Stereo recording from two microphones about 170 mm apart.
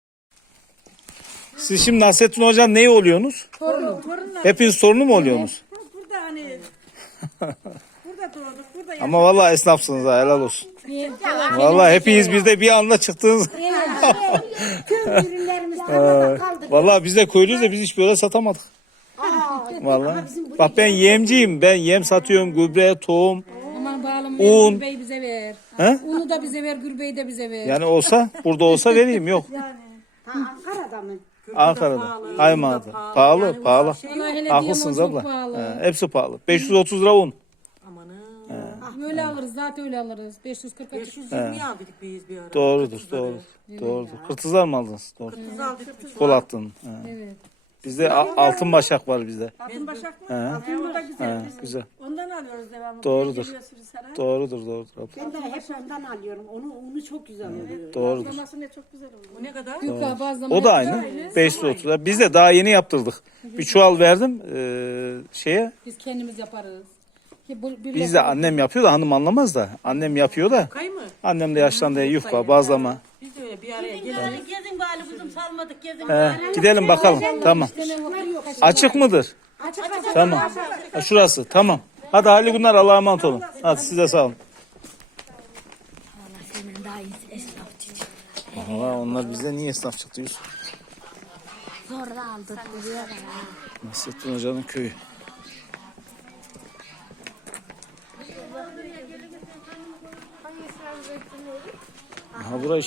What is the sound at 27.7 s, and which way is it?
A man's voice, 55° left (ahead or behind).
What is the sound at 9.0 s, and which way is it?
A man's voice, 50° left (ahead or behind).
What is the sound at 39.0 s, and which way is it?
A woman's voice, 30° left (ahead or behind).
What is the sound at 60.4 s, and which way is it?
Speech, 70° left (ahead or behind).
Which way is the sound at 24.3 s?
50° left (ahead or behind).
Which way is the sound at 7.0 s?
55° left (ahead or behind).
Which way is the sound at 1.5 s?
50° left (ahead or behind).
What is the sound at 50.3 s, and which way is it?
Speech, 65° left (ahead or behind).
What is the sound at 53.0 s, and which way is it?
Speech, 65° left (ahead or behind).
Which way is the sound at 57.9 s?
65° left (ahead or behind).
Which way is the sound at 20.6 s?
55° left (ahead or behind).